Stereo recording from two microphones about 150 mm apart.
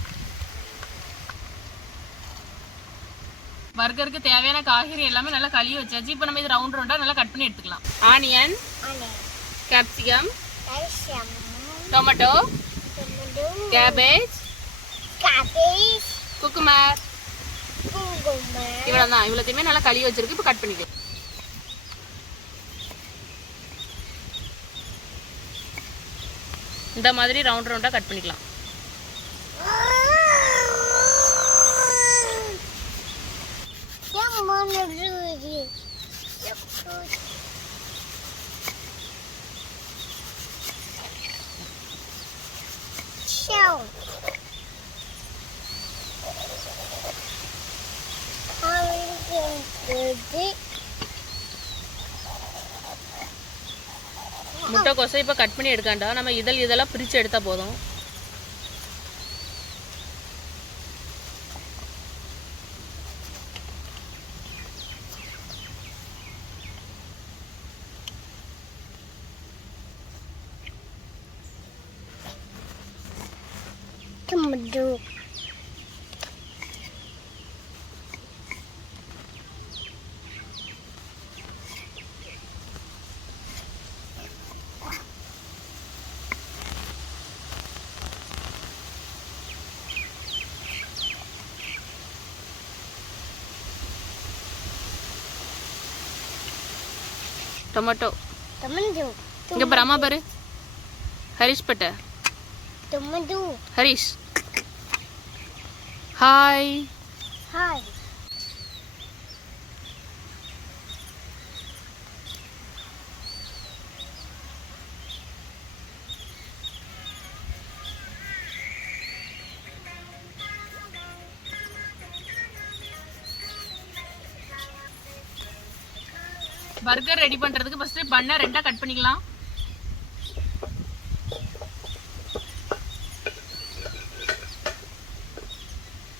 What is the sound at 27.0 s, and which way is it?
Speech, 5° right (ahead or behind).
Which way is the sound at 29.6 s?
45° right (ahead or behind).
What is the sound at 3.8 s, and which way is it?
A woman's voice, 10° right (ahead or behind).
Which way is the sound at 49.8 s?
Centre (ahead or behind).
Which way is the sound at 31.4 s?
50° right (ahead or behind).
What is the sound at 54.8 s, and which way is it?
Speech, 5° right (ahead or behind).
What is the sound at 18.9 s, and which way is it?
Speech, 30° right (ahead or behind).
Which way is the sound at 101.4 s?
Centre (ahead or behind).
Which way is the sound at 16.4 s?
30° right (ahead or behind).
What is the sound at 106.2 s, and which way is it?
A woman's voice, centre (ahead or behind).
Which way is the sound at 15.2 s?
5° right (ahead or behind).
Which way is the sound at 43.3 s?
40° right (ahead or behind).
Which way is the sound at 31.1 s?
25° right (ahead or behind).